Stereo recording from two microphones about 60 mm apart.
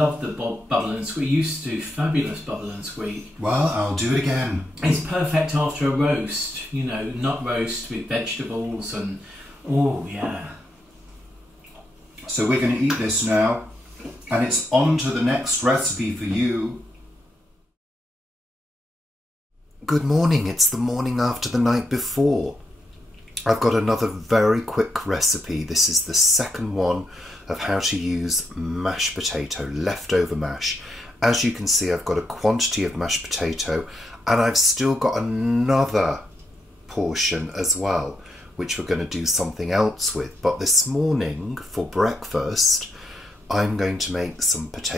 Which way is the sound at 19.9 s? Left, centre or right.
Centre.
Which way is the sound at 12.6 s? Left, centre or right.
Centre.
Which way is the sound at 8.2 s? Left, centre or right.
Centre.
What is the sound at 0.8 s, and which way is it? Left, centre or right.
Speech, centre.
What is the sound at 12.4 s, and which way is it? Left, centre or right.
Speech, right.